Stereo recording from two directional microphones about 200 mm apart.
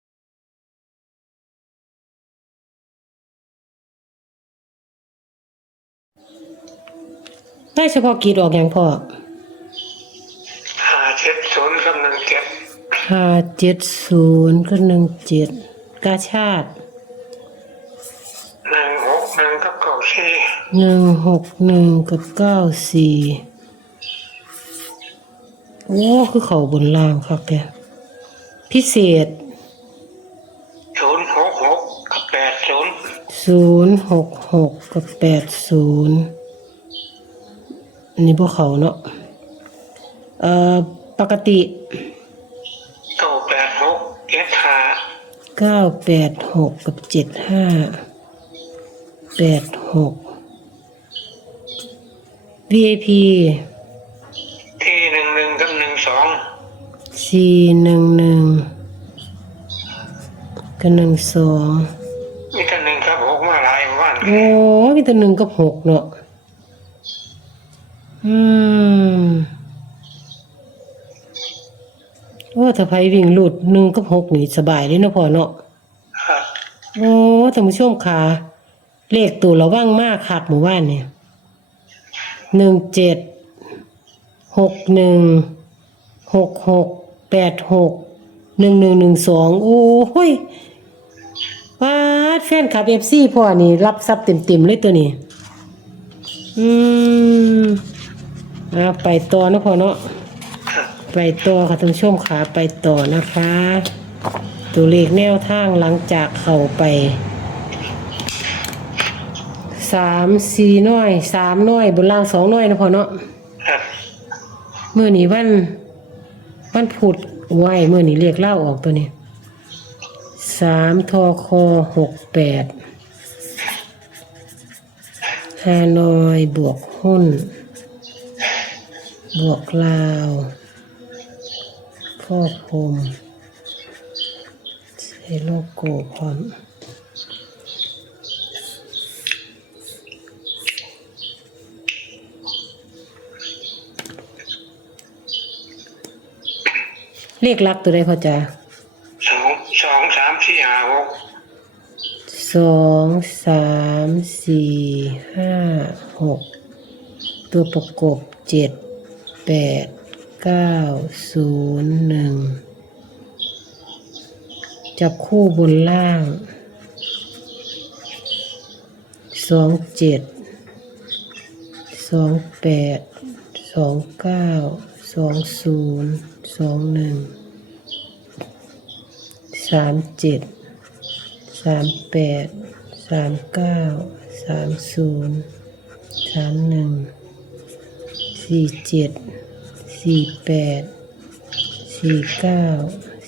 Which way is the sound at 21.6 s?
40° right (ahead or behind).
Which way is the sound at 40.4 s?
35° right (ahead or behind).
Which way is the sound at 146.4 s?
45° right (ahead or behind).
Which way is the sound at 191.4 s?
45° right (ahead or behind).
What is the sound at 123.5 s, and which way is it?
Music, 45° right (ahead or behind).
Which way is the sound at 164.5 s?
40° right (ahead or behind).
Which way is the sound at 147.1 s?
45° right (ahead or behind).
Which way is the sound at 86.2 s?
40° right (ahead or behind).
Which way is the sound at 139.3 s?
45° right (ahead or behind).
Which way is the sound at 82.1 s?
40° right (ahead or behind).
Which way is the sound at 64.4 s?
40° right (ahead or behind).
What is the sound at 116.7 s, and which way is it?
Speech, 50° right (ahead or behind).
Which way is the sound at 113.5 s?
40° right (ahead or behind).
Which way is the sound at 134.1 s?
45° right (ahead or behind).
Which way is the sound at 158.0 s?
45° right (ahead or behind).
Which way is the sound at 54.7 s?
45° right (ahead or behind).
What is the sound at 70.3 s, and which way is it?
Music, 40° right (ahead or behind).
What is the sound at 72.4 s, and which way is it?
Speech, 35° right (ahead or behind).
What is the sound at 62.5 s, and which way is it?
Radio, 40° right (ahead or behind).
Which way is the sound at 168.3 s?
45° right (ahead or behind).